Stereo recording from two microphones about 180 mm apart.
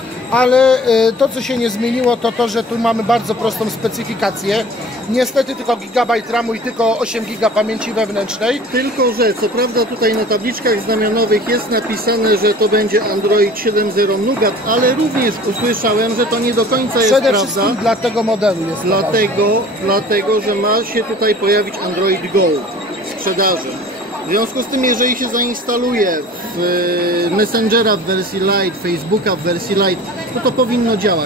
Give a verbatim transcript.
Ale to, co się nie zmieniło, to to, że tu mamy bardzo prostą specyfikację. Niestety tylko gigabajt ramu i tylko osiem giga pamięci wewnętrznej. Tylko, że co prawda tutaj na tabliczkach znamionowych jest napisane, że to będzie Android siedem zero Nougat, ale również usłyszałem, że to nie do końca jest Przede prawda. Wszystkim dla tego modelu jest dlatego, dlatego, że ma się tutaj pojawić Android Go w sprzedaży. W związku z tym, jeżeli się zainstaluje w Messengera w wersji Lite, Facebooka w wersji Lite, to to powinno działać.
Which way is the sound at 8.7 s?
55° right (ahead or behind).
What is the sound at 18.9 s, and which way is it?
Speech, 55° right (ahead or behind).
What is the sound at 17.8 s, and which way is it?
Speech, centre (ahead or behind).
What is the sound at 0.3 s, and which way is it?
Speech, 5° left (ahead or behind).